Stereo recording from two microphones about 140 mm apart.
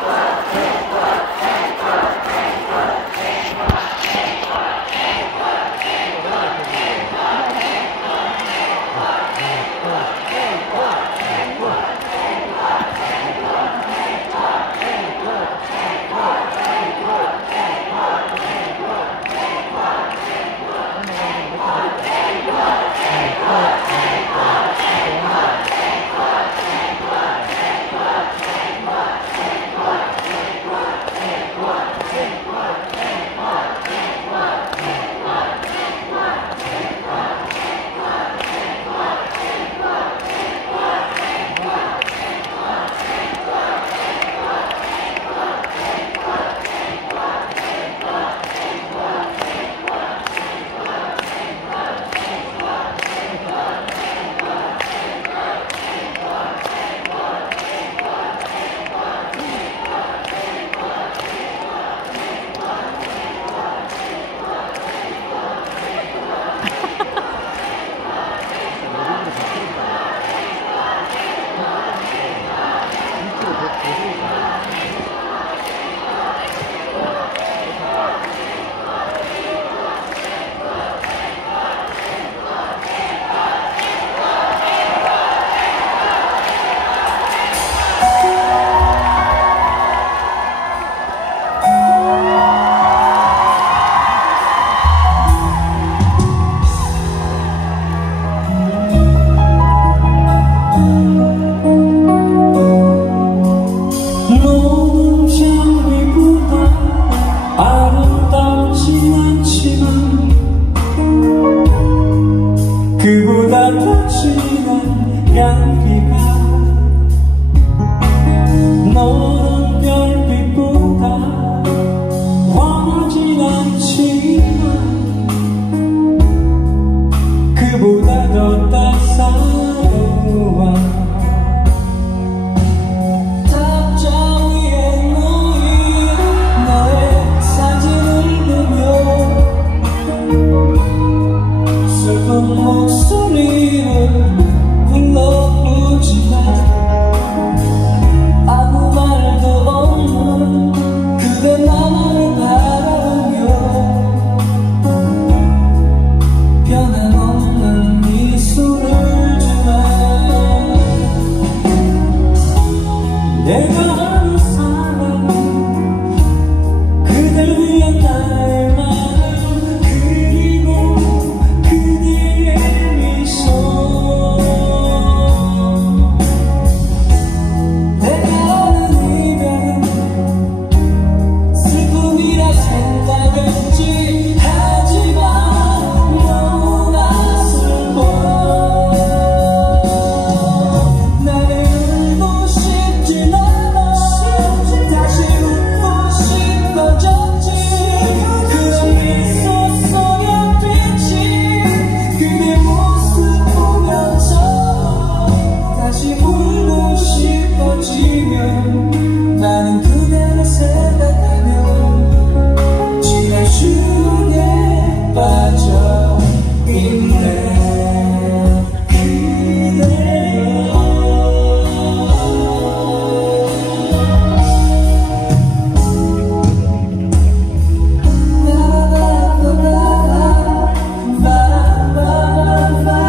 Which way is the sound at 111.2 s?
40° right (ahead or behind).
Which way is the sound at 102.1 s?
35° right (ahead or behind).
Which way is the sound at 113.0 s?
40° right (ahead or behind).